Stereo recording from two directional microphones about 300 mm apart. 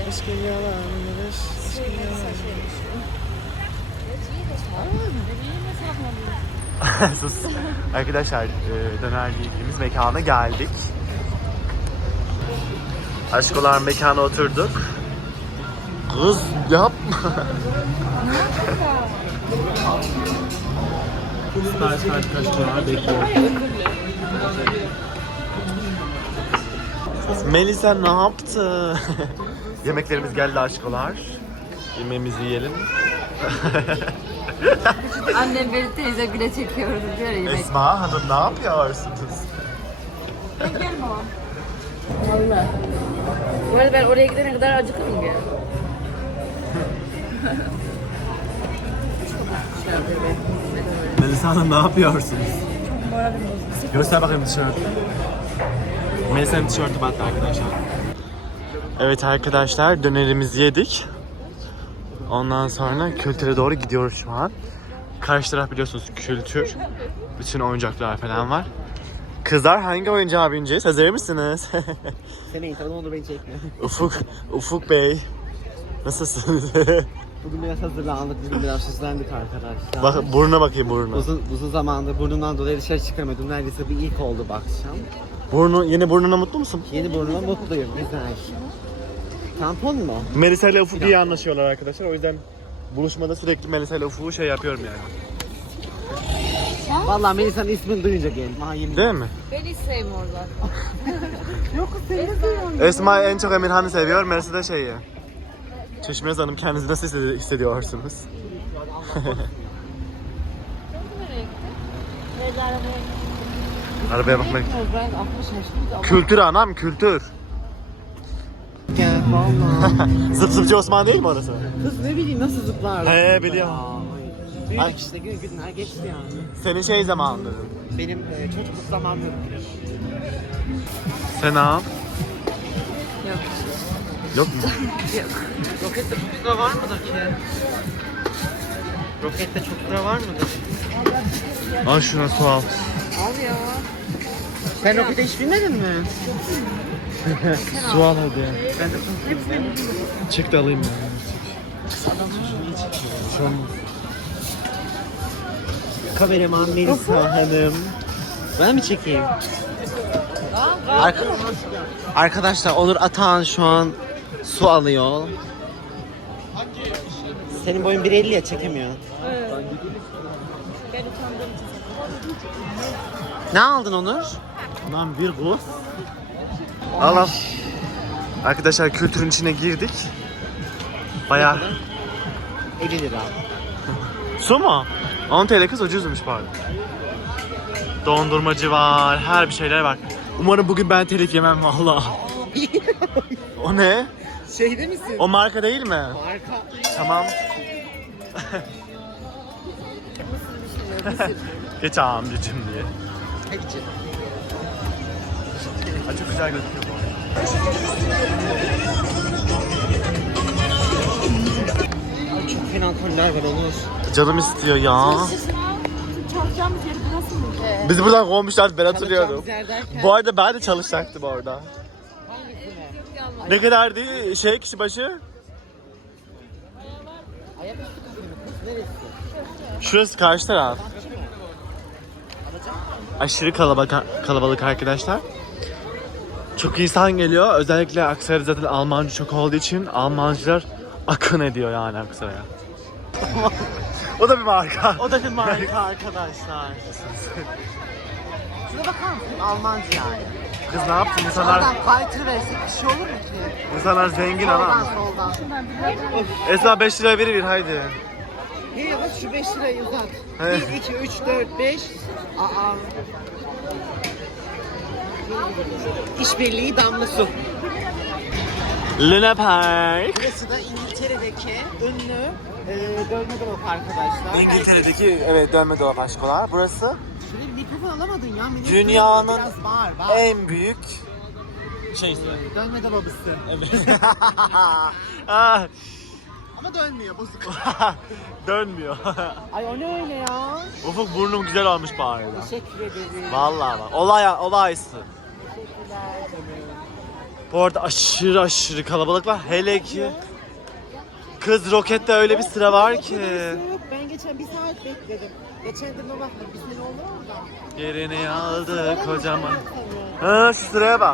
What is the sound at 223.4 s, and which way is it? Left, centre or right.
Speech, right.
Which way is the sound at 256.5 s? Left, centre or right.
Centre.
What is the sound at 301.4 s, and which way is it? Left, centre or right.
A man's voice, centre.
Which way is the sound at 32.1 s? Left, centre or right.
Centre.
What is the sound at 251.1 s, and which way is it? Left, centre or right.
Speech, right.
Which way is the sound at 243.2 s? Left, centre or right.
Right.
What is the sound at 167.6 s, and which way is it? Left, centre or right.
Speech, right.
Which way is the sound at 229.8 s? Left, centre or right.
Right.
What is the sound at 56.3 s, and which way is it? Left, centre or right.
Speech, centre.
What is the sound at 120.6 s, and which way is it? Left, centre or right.
Speech, centre.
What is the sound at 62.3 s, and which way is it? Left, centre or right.
Speech, centre.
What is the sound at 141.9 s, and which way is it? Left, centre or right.
Speech, centre.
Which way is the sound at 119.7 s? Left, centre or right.
Centre.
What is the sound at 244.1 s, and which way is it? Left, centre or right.
Speech, centre.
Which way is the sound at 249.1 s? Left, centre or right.
Centre.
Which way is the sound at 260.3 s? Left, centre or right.
Centre.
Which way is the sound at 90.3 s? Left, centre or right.
Right.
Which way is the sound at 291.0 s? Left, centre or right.
Centre.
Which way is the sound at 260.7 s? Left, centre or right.
Right.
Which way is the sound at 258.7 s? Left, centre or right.
Right.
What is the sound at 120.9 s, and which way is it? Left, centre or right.
Speech, right.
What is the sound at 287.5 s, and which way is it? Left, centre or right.
A man's voice, centre.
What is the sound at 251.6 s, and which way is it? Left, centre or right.
Speech, centre.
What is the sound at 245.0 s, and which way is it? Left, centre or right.
Speech, right.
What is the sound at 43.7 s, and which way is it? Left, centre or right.
Speech, right.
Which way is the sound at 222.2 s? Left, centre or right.
Right.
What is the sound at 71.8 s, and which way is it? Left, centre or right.
A man's voice, centre.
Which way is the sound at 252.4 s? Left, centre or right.
Right.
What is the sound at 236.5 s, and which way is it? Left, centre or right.
Speech, centre.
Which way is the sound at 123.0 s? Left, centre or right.
Right.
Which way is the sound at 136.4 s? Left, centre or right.
Centre.